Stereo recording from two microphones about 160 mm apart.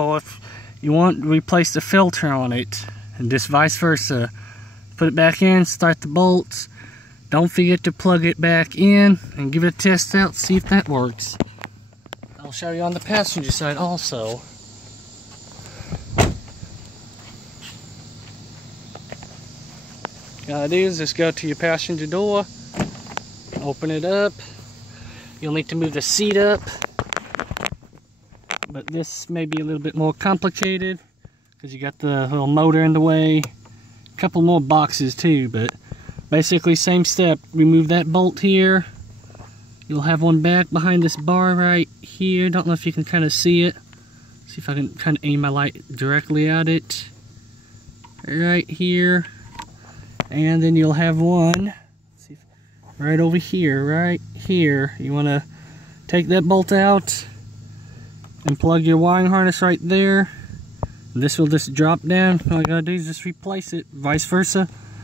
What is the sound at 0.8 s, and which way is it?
Speech, 10° left (ahead or behind).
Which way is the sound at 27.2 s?
20° right (ahead or behind).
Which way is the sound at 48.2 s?
25° right (ahead or behind).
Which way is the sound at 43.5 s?
35° right (ahead or behind).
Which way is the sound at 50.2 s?
25° right (ahead or behind).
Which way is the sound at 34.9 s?
15° right (ahead or behind).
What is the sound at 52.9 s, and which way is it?
Speech, 20° right (ahead or behind).